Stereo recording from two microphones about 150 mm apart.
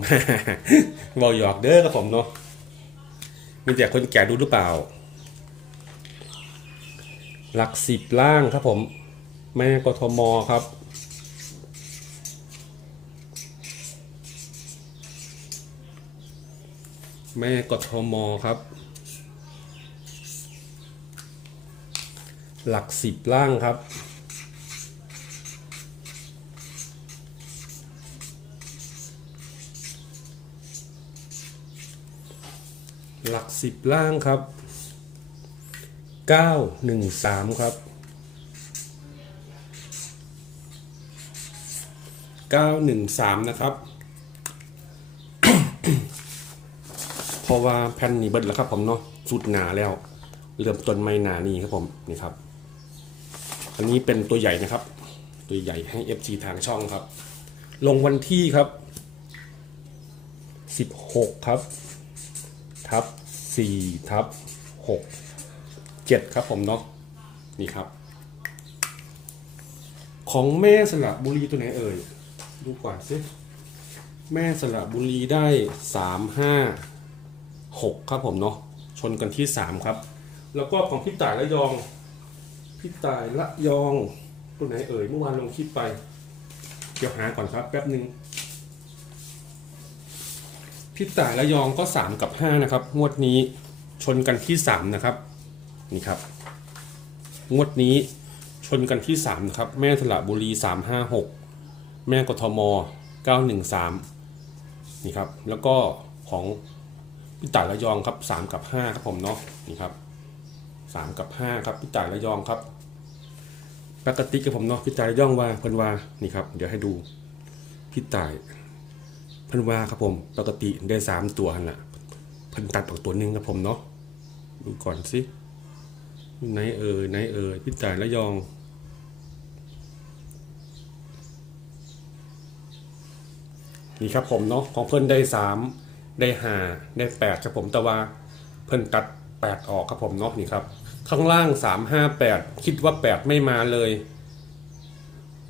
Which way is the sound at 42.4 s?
75° left (ahead or behind).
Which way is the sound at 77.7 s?
35° left (ahead or behind).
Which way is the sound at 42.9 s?
50° left (ahead or behind).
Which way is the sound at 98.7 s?
55° left (ahead or behind).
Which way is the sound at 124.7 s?
65° left (ahead or behind).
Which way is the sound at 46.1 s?
Centre (ahead or behind).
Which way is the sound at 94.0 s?
60° left (ahead or behind).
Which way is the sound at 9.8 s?
50° left (ahead or behind).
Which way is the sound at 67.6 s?
50° left (ahead or behind).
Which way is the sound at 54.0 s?
55° left (ahead or behind).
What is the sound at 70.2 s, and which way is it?
Speech, 40° left (ahead or behind).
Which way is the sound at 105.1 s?
45° left (ahead or behind).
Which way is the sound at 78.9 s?
50° left (ahead or behind).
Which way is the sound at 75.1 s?
45° left (ahead or behind).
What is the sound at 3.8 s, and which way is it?
Speech, 75° left (ahead or behind).